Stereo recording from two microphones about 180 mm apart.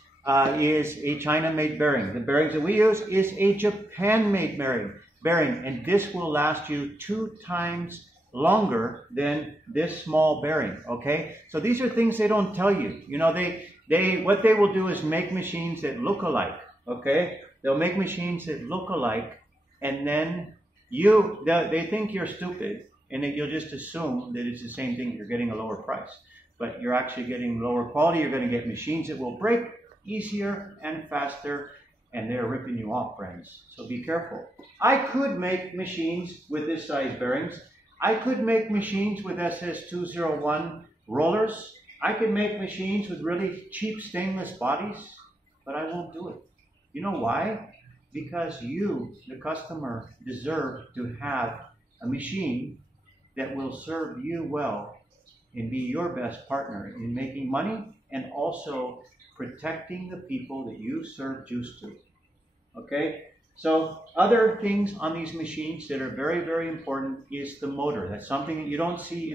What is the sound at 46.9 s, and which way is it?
Speech, 5° right (ahead or behind).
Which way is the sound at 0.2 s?
15° right (ahead or behind).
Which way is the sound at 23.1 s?
5° right (ahead or behind).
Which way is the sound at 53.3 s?
10° right (ahead or behind).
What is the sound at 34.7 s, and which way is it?
A man's voice, 15° right (ahead or behind).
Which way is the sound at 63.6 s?
5° right (ahead or behind).